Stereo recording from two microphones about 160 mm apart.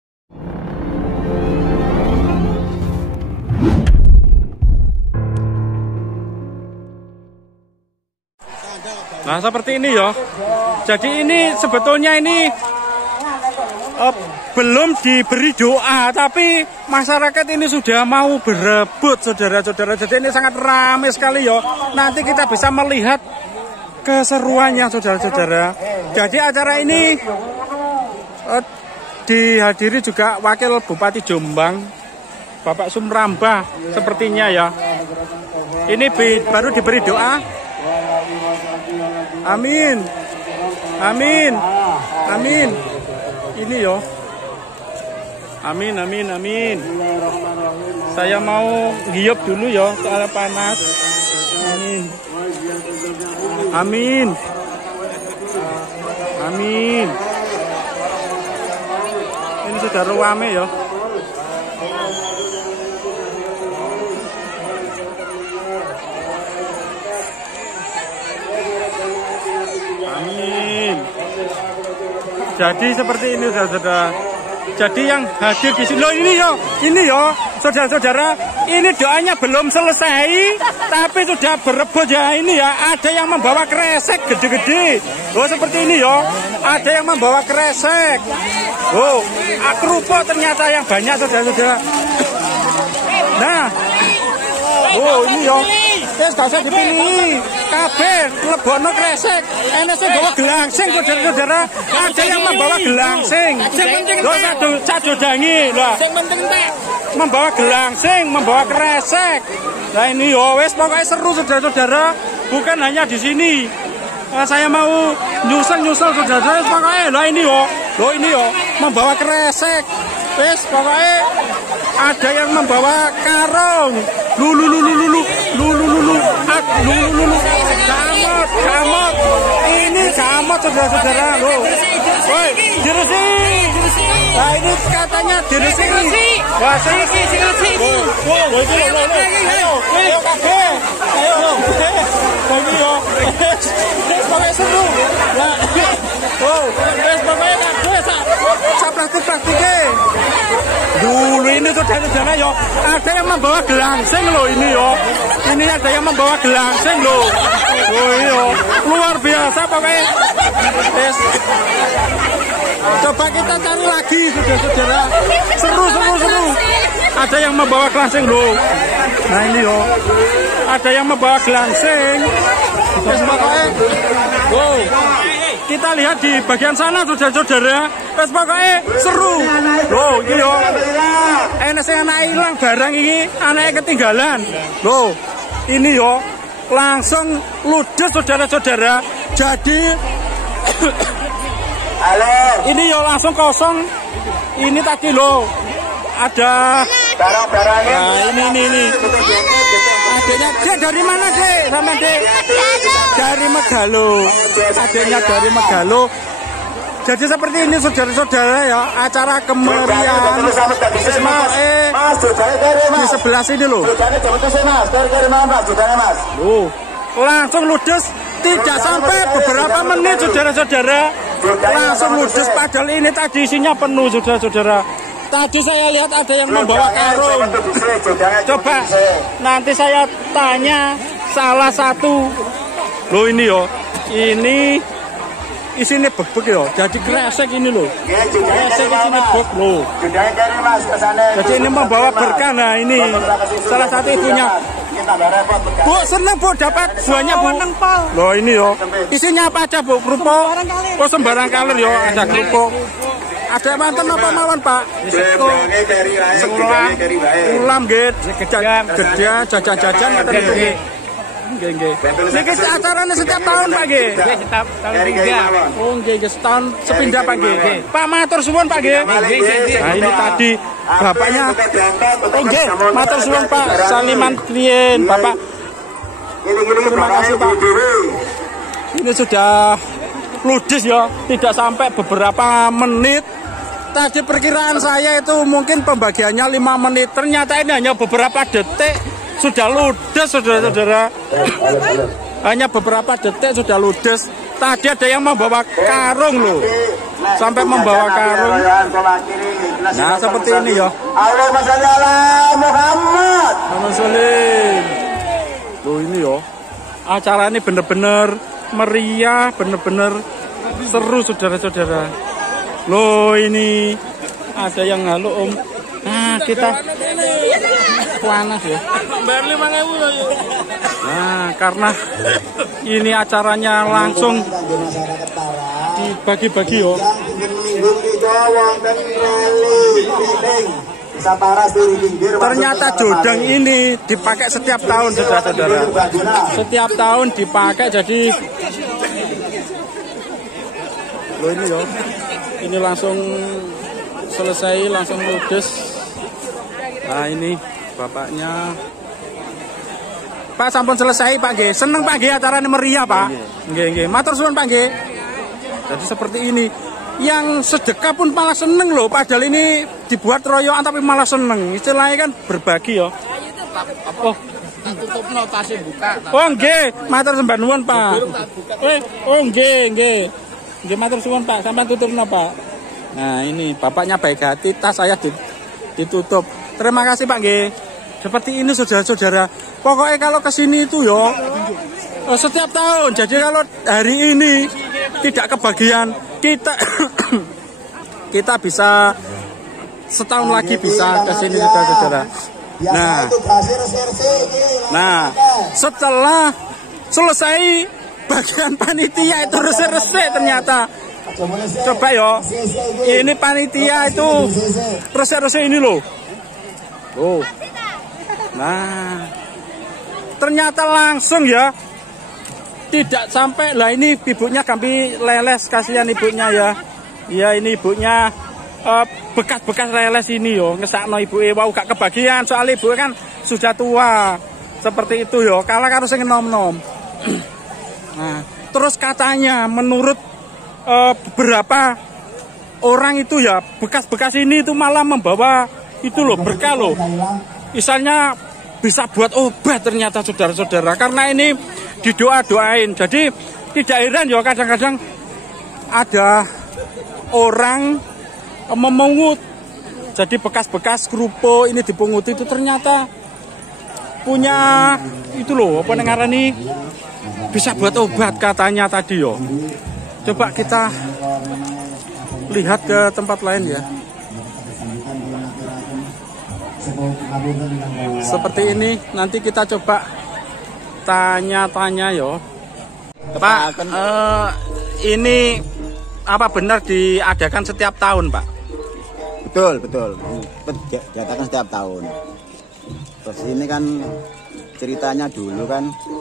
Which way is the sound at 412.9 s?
30° left (ahead or behind).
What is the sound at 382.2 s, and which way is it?
A man's voice, 35° left (ahead or behind).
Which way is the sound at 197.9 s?
30° left (ahead or behind).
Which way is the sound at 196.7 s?
55° left (ahead or behind).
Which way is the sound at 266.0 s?
30° left (ahead or behind).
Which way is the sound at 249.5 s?
10° left (ahead or behind).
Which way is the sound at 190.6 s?
25° left (ahead or behind).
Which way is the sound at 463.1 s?
15° left (ahead or behind).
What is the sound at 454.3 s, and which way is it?
Speech, 25° left (ahead or behind).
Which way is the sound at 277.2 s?
5° left (ahead or behind).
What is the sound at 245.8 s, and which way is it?
Speech, 25° left (ahead or behind).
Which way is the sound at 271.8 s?
45° left (ahead or behind).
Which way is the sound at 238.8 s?
40° left (ahead or behind).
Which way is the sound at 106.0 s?
30° right (ahead or behind).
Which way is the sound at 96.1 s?
25° left (ahead or behind).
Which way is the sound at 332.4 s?
20° left (ahead or behind).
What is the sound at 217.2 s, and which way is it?
A man's voice, 10° left (ahead or behind).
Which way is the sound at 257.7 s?
15° left (ahead or behind).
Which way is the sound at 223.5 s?
5° left (ahead or behind).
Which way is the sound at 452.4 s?
35° left (ahead or behind).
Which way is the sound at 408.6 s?
20° left (ahead or behind).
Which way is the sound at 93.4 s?
15° left (ahead or behind).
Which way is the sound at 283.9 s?
25° left (ahead or behind).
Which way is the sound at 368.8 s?
45° left (ahead or behind).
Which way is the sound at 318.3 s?
25° left (ahead or behind).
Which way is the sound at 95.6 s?
50° left (ahead or behind).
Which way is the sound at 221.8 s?
20° left (ahead or behind).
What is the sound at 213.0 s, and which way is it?
Speech, 20° left (ahead or behind).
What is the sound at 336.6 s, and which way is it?
A man's voice, 35° left (ahead or behind).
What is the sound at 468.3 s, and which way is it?
Speech, 20° left (ahead or behind).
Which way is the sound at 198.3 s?
45° left (ahead or behind).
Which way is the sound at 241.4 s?
20° left (ahead or behind).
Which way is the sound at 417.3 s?
15° left (ahead or behind).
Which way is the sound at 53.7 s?
15° left (ahead or behind).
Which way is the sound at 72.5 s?
15° left (ahead or behind).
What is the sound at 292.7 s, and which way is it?
Speech, 30° left (ahead or behind).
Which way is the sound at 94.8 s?
40° left (ahead or behind).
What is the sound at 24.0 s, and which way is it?
Speech, 20° left (ahead or behind).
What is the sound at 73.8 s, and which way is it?
A man's voice, 5° left (ahead or behind).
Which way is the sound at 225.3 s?
35° left (ahead or behind).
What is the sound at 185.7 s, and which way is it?
A man's voice, 20° left (ahead or behind).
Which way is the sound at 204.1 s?
40° left (ahead or behind).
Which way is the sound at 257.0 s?
90° left.